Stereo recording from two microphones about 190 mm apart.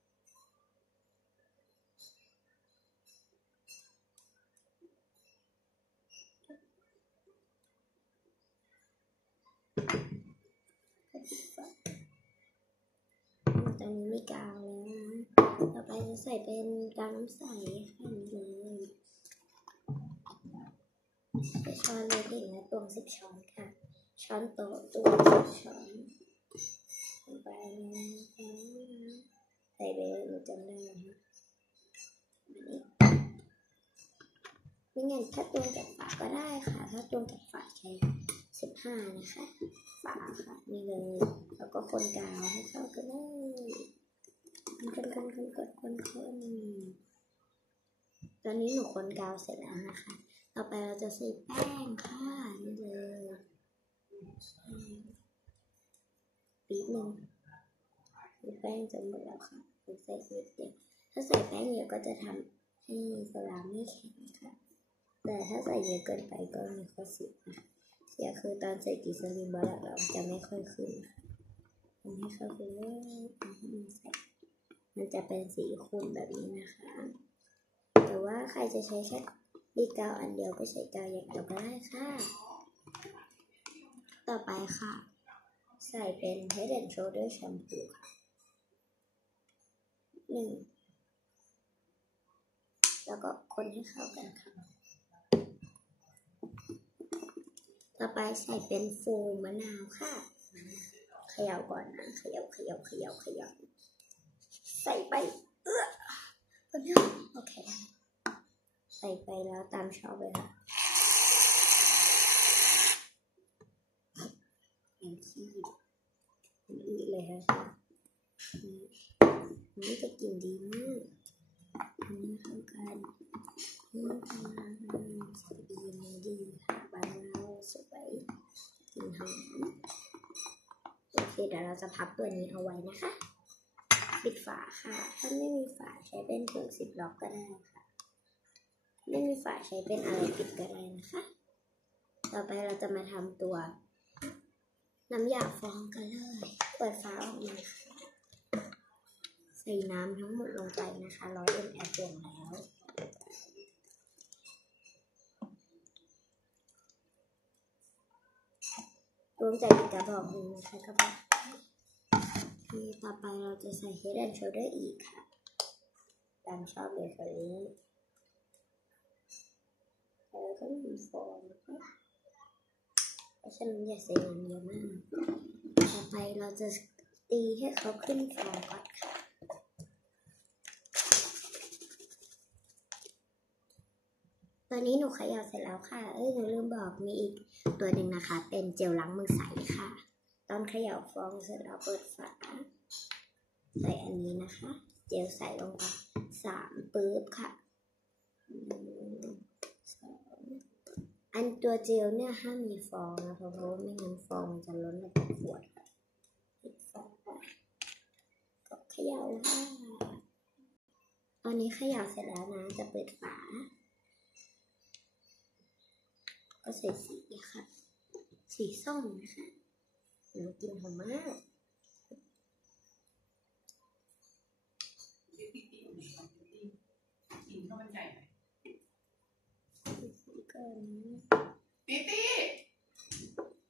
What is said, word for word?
ตอนนี้มีกาวแล้วต่อไปจะใส่เป็นกาวน้ำใสแค่นี้เลยใส่ช้อนเลยถึงนะตวงสิบช้อนค่ะช้อนโต๊ะตวงสิบช้อนลงไปนะคะใส่ไปเลยหนูจำได้นะไม่งั้นถ้าตวงจากฝาก็ได้ค่ะถ้าตวงจากฝาใช้สิบห้านะคะฝาค่ะนี่เลยแล้วก็คนกาวให้เข้ากันเลยคนคนคนคนคนคนตอนนี้หนูคนกาวเสร็จแล้วนะคะต่อไปเราจะใส่แป้งค่ะนี่เลยปี๊บหนึ่งแป้งจะหมดแล้วค่ะใส่นิดเดียวถ้าใส่แป้งเยอะก็จะทำให้สลามไม่แข็งค่ะแต่ถ้าใส่เยอะเกินไปก็มีข้อเสียนะคะเสียคือตอนใส่กิสลินบอลเราจะไม่ค่อยขึ้นค่ะทำให้เข้าไปเลยทำให้มันใส่มันจะเป็นสีขุ่นแบบนี้นะคะแต่ว่าใครจะใช้แค่ดีกาวอันเดียวก็ใช้กาวอย่างเดียวก็ได้ค่ะต่อไปค่ะใส่เป็น Head and Shoulder Shampoo ค่ะหนึ่งแล้วก็คนให้เข้ากันค่ะต่อไปใส่เป็นโฟมมะนาวค่ะเขย่าก่อนนะเขย่าเขย่าเขย่าเขย่าใส่ไปเอื้อโอเคใส่ไปแล้วตามชอบเลยค่ะอย่างที่อืดเลยค่ะนี่จะกลิ่นดีมากอันนี้เข้ากันนี่ทำมาดีดีดีค่ะบางเราสวยกลิ่นหอมโอเคเดี๋ยวเราจะพับตัวนี้เอาไว้นะคะปิดฝาค่ะถ้าไม่มีฝาใช้เป็นถุงซิปล็อกก็ได้ค่ะไม่มีฝาใช้เป็นอะไรปิดก็ได้นะคะต่อไปเราจะมาทำตัวน้ำยาฟองกันเลยเปิดฝาออกมาค่ะใส่น้ำทั้งหมดลงไปนะคะร้อยมิลลิลิตรตวงแล้วตวงจากอีกกระบอกหนึ่งนะคะกระบอกที่ต่อไปเราจะใส่ Head and Shoulder อีกค่ะตามชอบเลยค่ะนี้แล้วก็มีฟองนะคะเพราะฉะนั้นอย่าใส่น้ำเยอะมากต่อไปเราจะตีให้เขาขึ้นฟองก่อนค่ะตอนนี้หนูเขย่าเสร็จแล้วค่ะเอ้ยหนูลืมบอกมีอีกตัวหนึ่งนะคะเป็นเจลล้างมือใสค่ะตอนเขย่าฟองเสร็จแล้วเปิดฝาใส่อันนี้นะคะเจลใส่ลงไปสามปึ๊บค่ะอันตัวเจลเนี่ยห้ามมีฟองนะเพราะว่าไม่งั้นฟองจะล้นออกจากขวดค่ะปิดฝาก็เขย่าค่ะตอนนี้เขย่าเสร็จแล้วนะจะเปิดฝาก็ใส่สีค่ะสีส้มนะคะหนูกินหอมมากกินข้าวมันไก่ไหมปีตี้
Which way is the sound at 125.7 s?
15° right (ahead or behind).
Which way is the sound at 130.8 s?
10° right (ahead or behind).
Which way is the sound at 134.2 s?
10° right (ahead or behind).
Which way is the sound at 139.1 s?
10° right (ahead or behind).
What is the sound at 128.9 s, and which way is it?
Speech, 10° right (ahead or behind).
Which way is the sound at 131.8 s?
10° right (ahead or behind).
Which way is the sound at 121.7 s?
15° right (ahead or behind).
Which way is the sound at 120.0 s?
15° right (ahead or behind).